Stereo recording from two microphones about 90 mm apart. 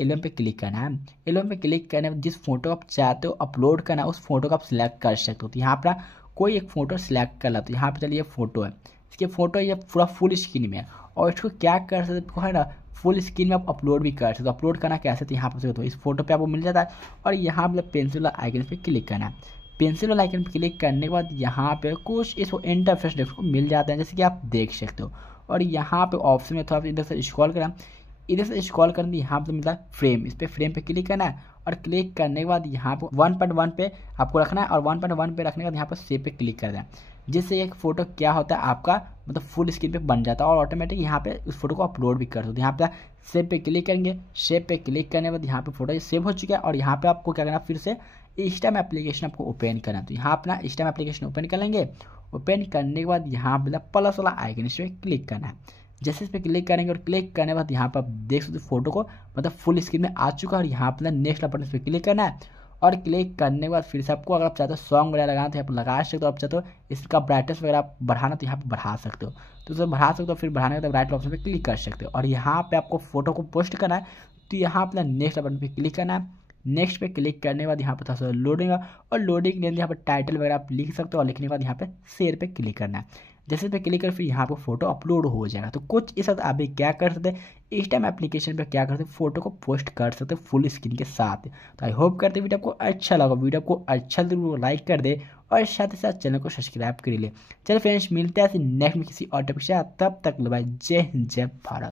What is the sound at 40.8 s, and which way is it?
Speech, 35° left (ahead or behind).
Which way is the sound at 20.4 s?
30° left (ahead or behind).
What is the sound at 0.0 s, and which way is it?
Speech, 45° left (ahead or behind).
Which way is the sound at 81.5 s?
30° left (ahead or behind).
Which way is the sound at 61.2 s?
40° left (ahead or behind).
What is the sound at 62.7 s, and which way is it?
Speech, 45° left (ahead or behind).